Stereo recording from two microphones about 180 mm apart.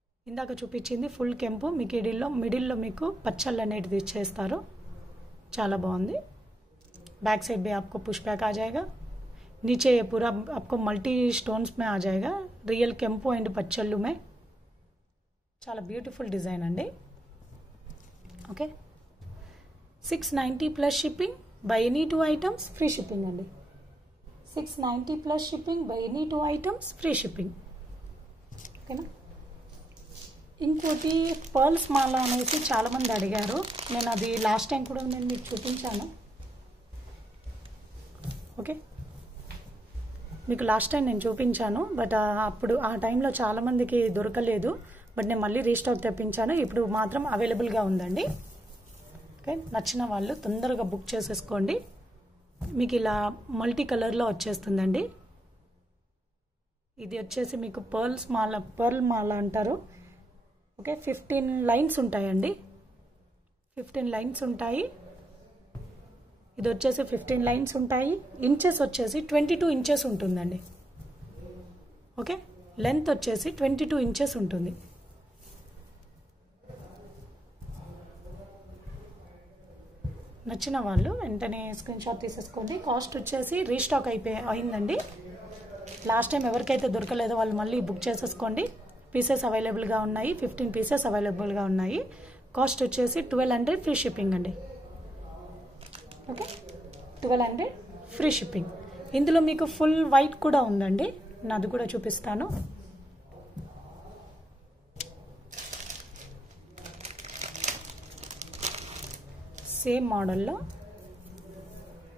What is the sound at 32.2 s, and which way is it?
Speech, 35° right (ahead or behind).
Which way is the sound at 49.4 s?
5° right (ahead or behind).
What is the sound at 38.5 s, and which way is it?
Speech, 10° right (ahead or behind).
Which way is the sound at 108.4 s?
40° right (ahead or behind).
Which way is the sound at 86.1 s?
10° right (ahead or behind).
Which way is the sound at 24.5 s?
25° right (ahead or behind).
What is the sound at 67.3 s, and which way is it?
A woman's voice, 10° right (ahead or behind).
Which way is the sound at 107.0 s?
40° right (ahead or behind).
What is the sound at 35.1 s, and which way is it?
Speech, 30° right (ahead or behind).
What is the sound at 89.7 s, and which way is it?
A woman's voice, 10° right (ahead or behind).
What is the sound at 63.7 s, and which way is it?
A woman's voice, 5° right (ahead or behind).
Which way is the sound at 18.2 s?
5° right (ahead or behind).